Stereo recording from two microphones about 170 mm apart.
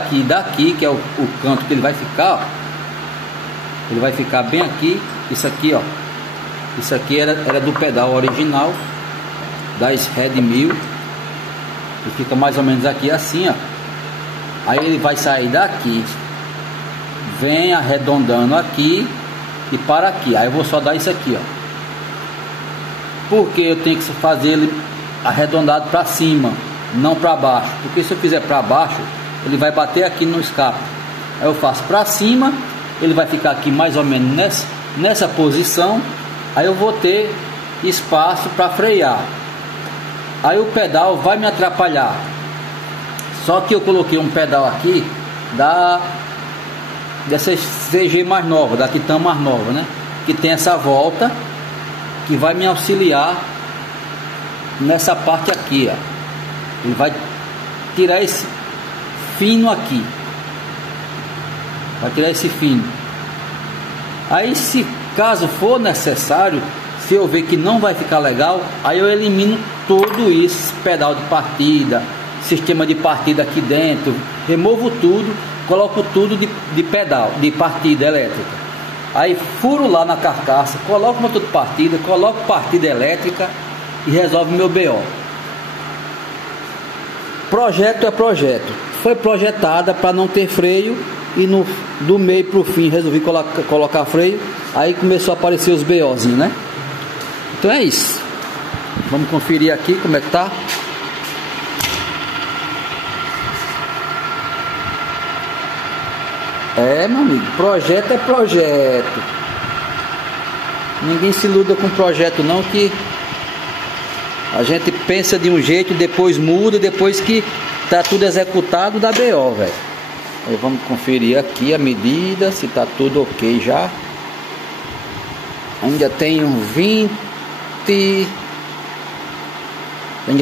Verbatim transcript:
Aqui daqui, que é o, o canto que ele vai ficar, ó. Ele vai ficar bem aqui. Isso aqui, ó. Isso aqui era, era do pedal original das Red Mil. Ele fica mais ou menos aqui assim, ó. Aí ele vai sair daqui, vem arredondando aqui e para aqui. Aí eu vou só dar isso aqui, ó. Porque eu tenho que fazer ele arredondado para cima, não para baixo. Porque se eu fizer para baixo, ele vai bater aqui no escape. Aí eu faço para cima, ele vai ficar aqui mais ou menos nessa, nessa posição. Aí eu vou ter espaço para frear. Aí o pedal vai me atrapalhar. Só que eu coloquei um pedal aqui da dessa C G mais nova, da Titan mais nova, né? Que tem essa volta que vai me auxiliar nessa parte aqui, ó. Ele vai tirar esse fino aqui. Vai tirar esse fino. Aí, se caso for necessário, se eu ver que não vai ficar legal, aí eu elimino tudo isso, pedal de partida, sistema de partida aqui dentro, removo tudo, coloco tudo de, de pedal, de partida elétrica. Aí furo lá na carcaça, coloco o motor de partida, coloco partida elétrica e resolve meu B O. Projeto é projeto. Foi projetada para não ter freio e no, do meio para o fim resolvi colocar, colocar freio. Aí começou a aparecer os B Ozinhos, né? Então é isso. Vamos conferir aqui como é que tá. É, meu amigo, projeto é projeto. Ninguém se iluda com projeto não, que a gente pensa de um jeito, depois muda, depois que tá tudo executado dá B O, velho. Aí vamos conferir aqui a medida, se tá tudo ok já. Ainda tenho vinte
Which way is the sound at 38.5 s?
25° left (ahead or behind).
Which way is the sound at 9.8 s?
40° left (ahead or behind).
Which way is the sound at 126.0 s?
10° left (ahead or behind).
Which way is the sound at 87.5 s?
30° left (ahead or behind).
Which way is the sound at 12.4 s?
30° left (ahead or behind).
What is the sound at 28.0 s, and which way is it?
A man's voice, 30° left (ahead or behind).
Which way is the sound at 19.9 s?
25° left (ahead or behind).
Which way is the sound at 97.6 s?
30° left (ahead or behind).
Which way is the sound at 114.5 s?
5° left (ahead or behind).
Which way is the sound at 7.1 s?
30° left (ahead or behind).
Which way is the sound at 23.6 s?
30° left (ahead or behind).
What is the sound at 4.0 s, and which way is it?
Speech, 35° left (ahead or behind).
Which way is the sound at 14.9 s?
30° left (ahead or behind).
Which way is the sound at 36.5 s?
25° left (ahead or behind).